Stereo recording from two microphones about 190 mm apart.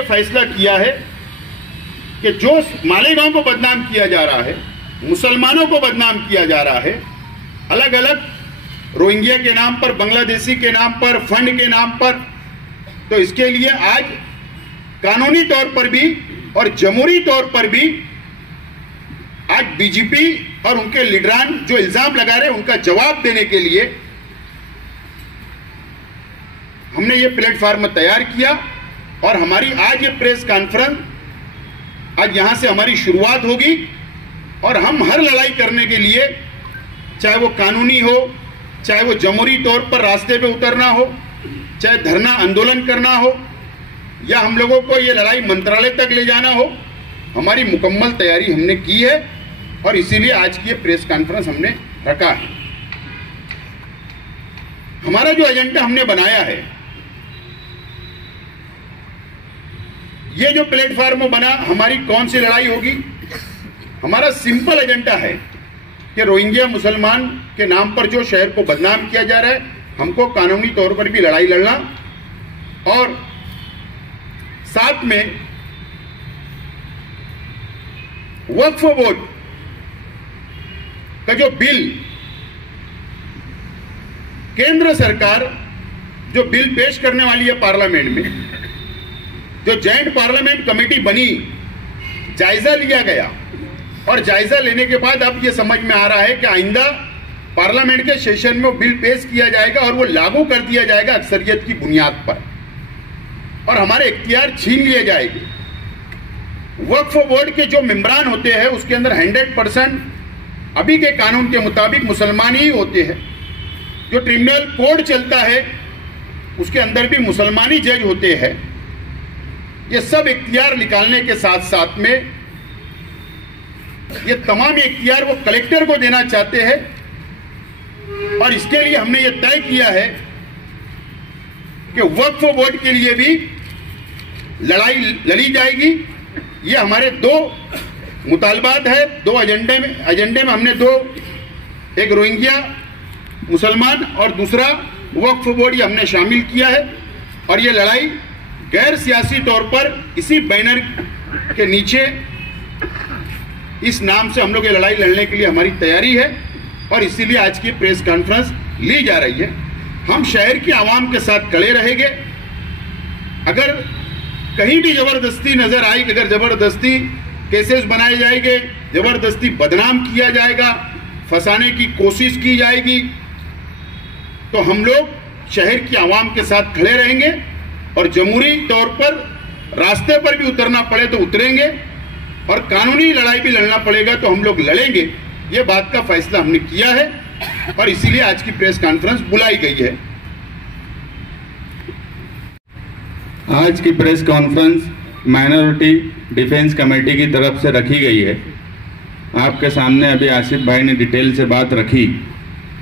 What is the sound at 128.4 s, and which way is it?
A man's voice, 70° left (ahead or behind).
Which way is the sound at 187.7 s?
70° left (ahead or behind).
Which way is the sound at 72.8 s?
70° left (ahead or behind).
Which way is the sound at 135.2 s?
70° left (ahead or behind).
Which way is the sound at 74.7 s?
70° left (ahead or behind).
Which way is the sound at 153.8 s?
65° left (ahead or behind).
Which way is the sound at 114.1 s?
70° left (ahead or behind).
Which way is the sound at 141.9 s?
70° left (ahead or behind).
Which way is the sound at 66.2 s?
70° left (ahead or behind).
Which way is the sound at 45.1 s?
70° left (ahead or behind).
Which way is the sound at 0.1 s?
35° left (ahead or behind).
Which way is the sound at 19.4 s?
65° left (ahead or behind).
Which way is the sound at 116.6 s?
70° left (ahead or behind).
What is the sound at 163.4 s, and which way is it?
A man's voice, 70° left (ahead or behind).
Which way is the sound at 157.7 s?
65° left (ahead or behind).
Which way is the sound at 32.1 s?
65° left (ahead or behind).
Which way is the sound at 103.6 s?
70° left (ahead or behind).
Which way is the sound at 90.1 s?
70° left (ahead or behind).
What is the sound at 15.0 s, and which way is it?
A man's voice, 65° left (ahead or behind).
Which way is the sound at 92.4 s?
70° left (ahead or behind).